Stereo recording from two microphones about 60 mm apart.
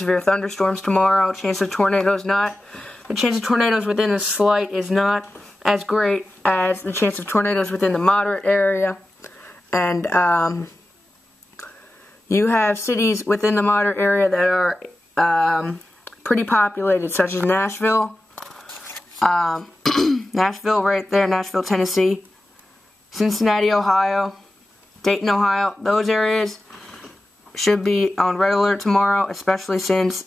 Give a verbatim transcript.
Severe thunderstorms tomorrow. Chance of tornadoes not. The chance of tornadoes within the slight is not as great as the chance of tornadoes within the moderate area. And um, you have cities within the moderate area that are um, pretty populated, such as Nashville. Um, Nashville right there, Nashville, Tennessee. Cincinnati, Ohio. Dayton, Ohio. Those areas should be on red alert tomorrow, especially since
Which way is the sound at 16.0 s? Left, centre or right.
Left.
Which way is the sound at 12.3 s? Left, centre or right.
Left.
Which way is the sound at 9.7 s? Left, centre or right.
Left.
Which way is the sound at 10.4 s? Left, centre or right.
Left.